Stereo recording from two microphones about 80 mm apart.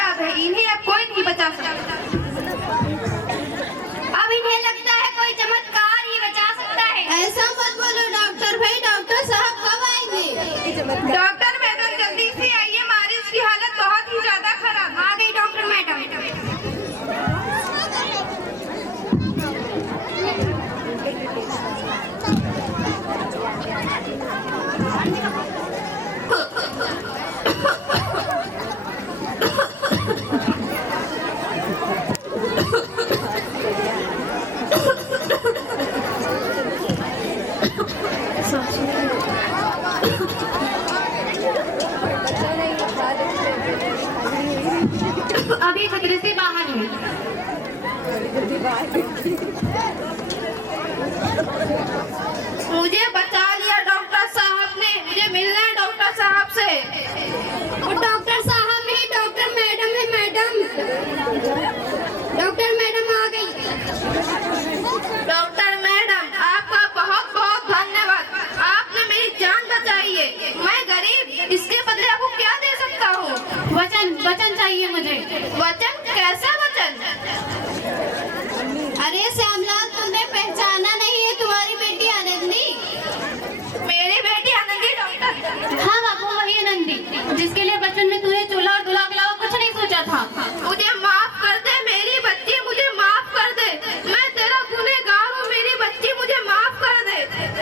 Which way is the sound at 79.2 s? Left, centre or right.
Right.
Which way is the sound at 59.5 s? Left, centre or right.
Right.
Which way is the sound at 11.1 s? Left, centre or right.
Right.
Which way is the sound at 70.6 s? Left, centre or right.
Right.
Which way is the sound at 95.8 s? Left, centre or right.
Right.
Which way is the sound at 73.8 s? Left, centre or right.
Right.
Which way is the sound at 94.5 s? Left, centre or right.
Right.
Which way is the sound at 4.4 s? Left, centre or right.
Right.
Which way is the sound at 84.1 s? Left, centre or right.
Right.